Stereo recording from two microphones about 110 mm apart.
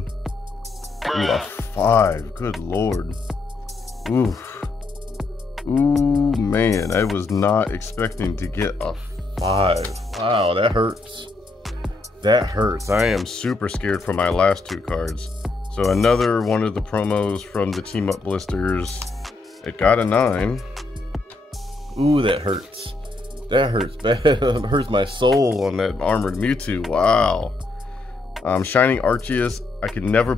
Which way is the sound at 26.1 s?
15° left (ahead or behind).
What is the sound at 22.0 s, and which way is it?
Speech, 60° right (ahead or behind).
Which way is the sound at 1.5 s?
20° left (ahead or behind).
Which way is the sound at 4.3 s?
25° left (ahead or behind).